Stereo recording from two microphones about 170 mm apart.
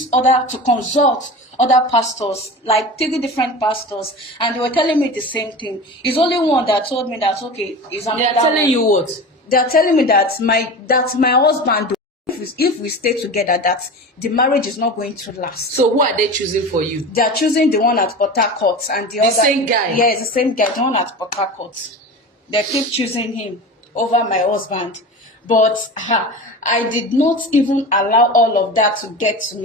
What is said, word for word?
other to consult other pastors, like three different pastors, and they were telling me the same thing. It's only one that told me that okay, is another. They are telling one. you what? They are telling me that my that my husband, if we, if we stay together, that the marriage is not going to last. So who are they choosing for you? They are choosing the one at Port Harcourt and the, the other. The same guy. Yes, the same guy, the one at Port Harcourt. They keep choosing him over my husband, but uh, I did not even allow all of that to get to me.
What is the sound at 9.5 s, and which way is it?
A woman's voice, 55° left (ahead or behind).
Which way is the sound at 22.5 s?
35° left (ahead or behind).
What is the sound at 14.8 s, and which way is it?
Speech, 60° left (ahead or behind).